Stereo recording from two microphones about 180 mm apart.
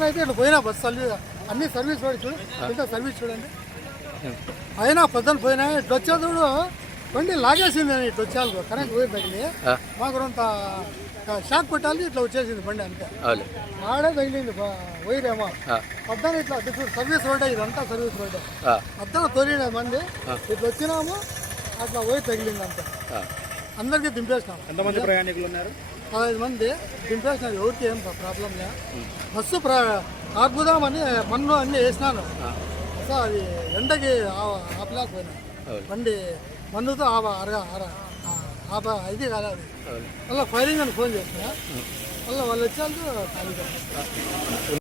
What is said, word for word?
అయితే ఇట్లా పోయినా బస్సు అన్ని సర్వీస్ పడుతు ఇంత సర్వీస్ చూడండి అయినా పొద్దున పోయినా ఇట్లా వచ్చేది బండి లాగేసింది అని ఇట్లా వచ్చేది కరెంట్ పోయి తగిలి మాకు కొంత షాక్ కొట్టాలి ఇట్లా వచ్చేసింది బండి అంతే ఆడే తగిలింది పోయిరేమో పొద్దున ఇట్లా సర్వీస్ రోడ్డే ఇదంతా సర్వీస్ రోడ్డే పొద్దున తొలిడే మంది ఇట్లా వచ్చినాము అట్లా పోయి తగిలింది అంతే అందరికీ దింపేసినాం. ఎంతమంది ప్రయాణికులు ఉన్నారు? పదహైదు మంది దింపేసినారు. ఎవరికి ఏం ప్రాబ్లం లే. బస్సు ప్ర ఆపుదామని మన్ను అన్నీ వేసినాను. సో అది ఎండకి ఆపలేకపోయినా బండి మన్నుతో ఆప ఇది కాదు అది మళ్ళీ ఫైరింగ్ అని ఫోన్ చేసిన మళ్ళీ వాళ్ళు వచ్చాక ఖాళీ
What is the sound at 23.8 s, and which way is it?
Speech, centre (ahead or behind).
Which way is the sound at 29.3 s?
5° left (ahead or behind).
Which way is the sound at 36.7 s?
5° left (ahead or behind).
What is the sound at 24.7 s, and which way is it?
Speech, 50° left (ahead or behind).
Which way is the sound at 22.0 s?
Centre (ahead or behind).